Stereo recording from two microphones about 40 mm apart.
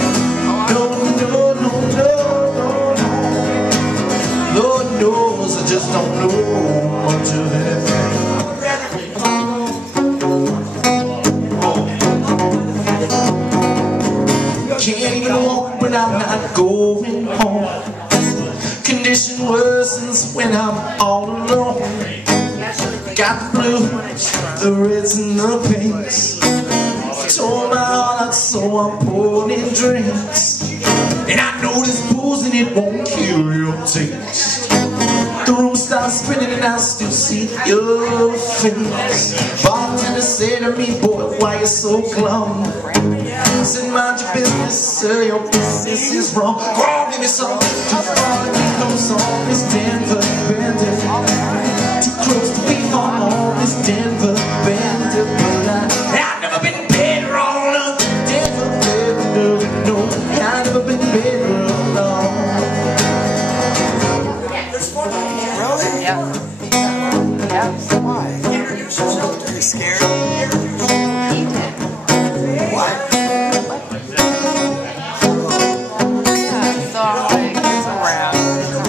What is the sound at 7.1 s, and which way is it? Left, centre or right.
Music, left.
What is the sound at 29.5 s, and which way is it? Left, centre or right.
Music, left.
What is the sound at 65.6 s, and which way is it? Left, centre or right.
Music, left.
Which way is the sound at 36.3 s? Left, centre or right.
Left.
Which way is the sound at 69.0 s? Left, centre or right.
Left.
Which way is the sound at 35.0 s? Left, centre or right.
Left.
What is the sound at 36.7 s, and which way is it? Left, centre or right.
Music, left.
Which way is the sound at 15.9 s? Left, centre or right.
Left.